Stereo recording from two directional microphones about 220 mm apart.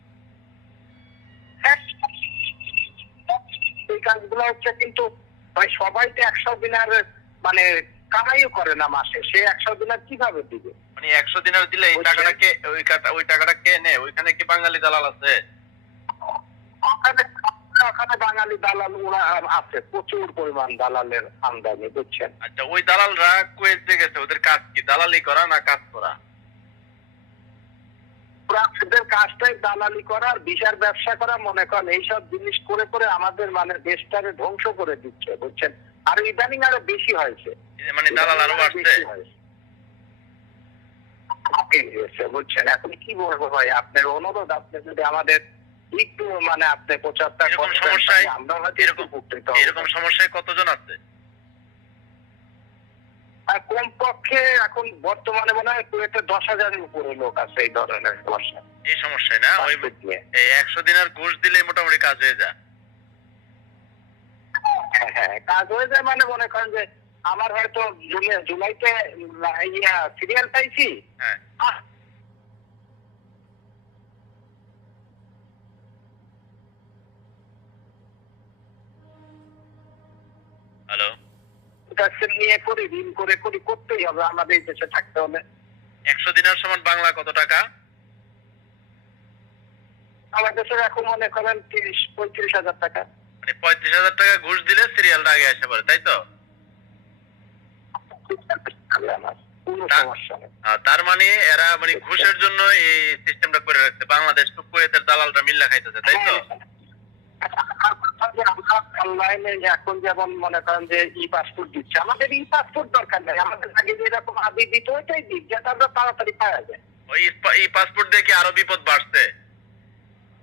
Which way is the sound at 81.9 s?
50° left (ahead or behind).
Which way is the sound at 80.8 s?
50° left (ahead or behind).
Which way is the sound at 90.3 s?
50° left (ahead or behind).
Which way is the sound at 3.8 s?
50° left (ahead or behind).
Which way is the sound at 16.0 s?
50° left (ahead or behind).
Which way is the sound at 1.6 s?
50° left (ahead or behind).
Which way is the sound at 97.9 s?
50° left (ahead or behind).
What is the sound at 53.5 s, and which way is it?
A man's voice, 50° left (ahead or behind).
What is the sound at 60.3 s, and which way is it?
Speech, 50° left (ahead or behind).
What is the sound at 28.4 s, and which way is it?
Speech, 50° left (ahead or behind).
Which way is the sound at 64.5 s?
50° left (ahead or behind).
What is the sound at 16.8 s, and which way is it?
A man's voice, 50° left (ahead or behind).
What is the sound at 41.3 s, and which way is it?
A man's voice, 50° left (ahead or behind).